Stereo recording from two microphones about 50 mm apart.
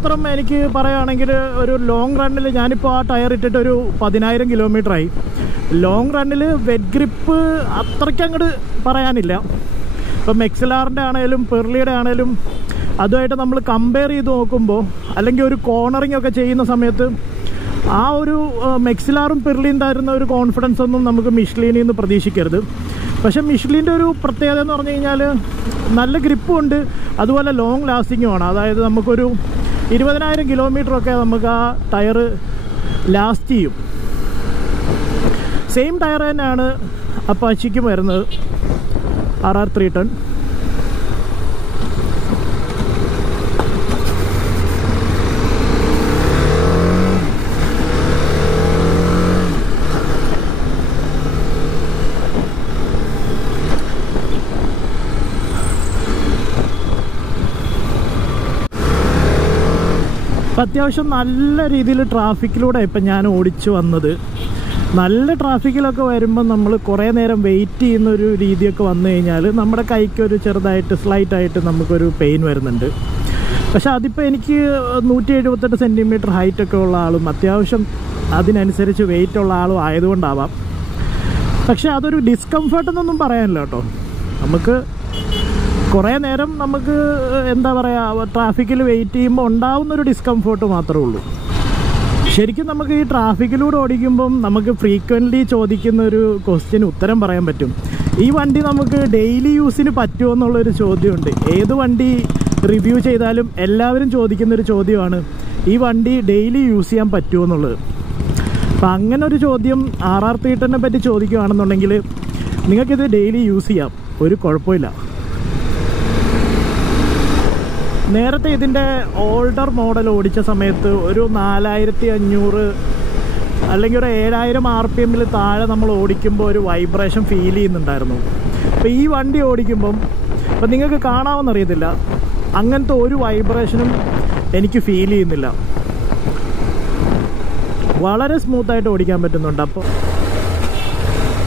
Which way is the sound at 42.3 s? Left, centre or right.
Centre.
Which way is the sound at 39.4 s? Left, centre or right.
Right.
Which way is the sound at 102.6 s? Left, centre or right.
Right.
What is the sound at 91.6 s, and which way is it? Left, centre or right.
Vehicle, centre.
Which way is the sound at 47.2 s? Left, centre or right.
Centre.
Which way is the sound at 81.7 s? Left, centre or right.
Right.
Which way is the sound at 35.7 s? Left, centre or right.
Right.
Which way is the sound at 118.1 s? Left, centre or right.
Right.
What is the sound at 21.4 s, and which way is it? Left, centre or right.
Speech, right.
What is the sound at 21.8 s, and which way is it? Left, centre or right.
Speech, right.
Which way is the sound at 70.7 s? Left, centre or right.
Right.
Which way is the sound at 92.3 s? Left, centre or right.
Right.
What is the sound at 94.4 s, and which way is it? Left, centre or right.
Speech, right.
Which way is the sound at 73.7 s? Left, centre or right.
Right.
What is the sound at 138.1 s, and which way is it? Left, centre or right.
Speech, right.